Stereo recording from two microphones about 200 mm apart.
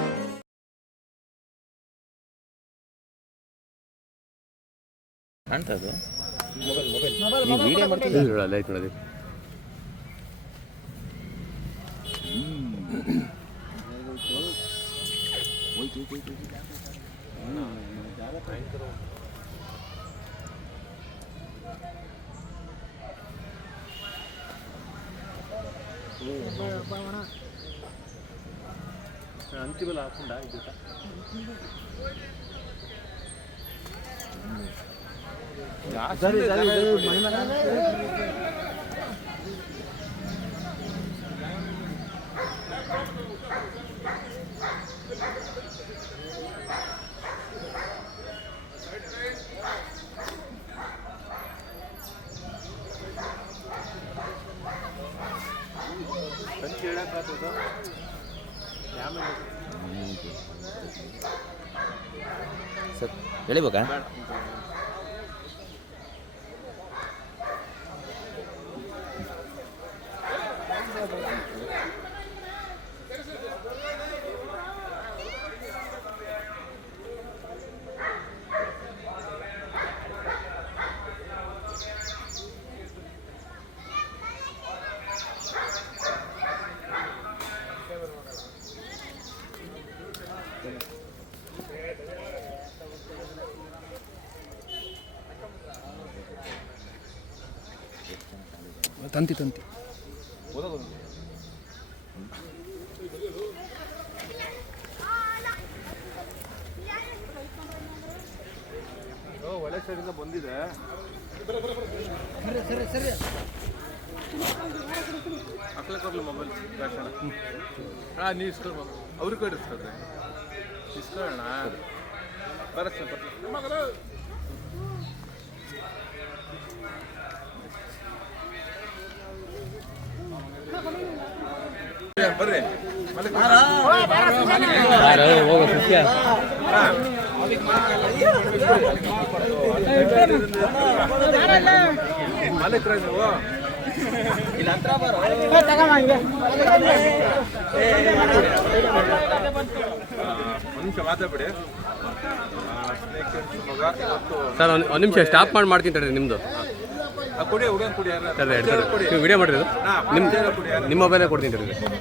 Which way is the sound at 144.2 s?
15° right (ahead or behind).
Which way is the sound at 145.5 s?
20° left (ahead or behind).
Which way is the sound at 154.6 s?
Centre (ahead or behind).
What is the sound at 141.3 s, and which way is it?
Speech, 55° left (ahead or behind).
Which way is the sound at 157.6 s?
Centre (ahead or behind).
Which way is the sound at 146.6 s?
20° right (ahead or behind).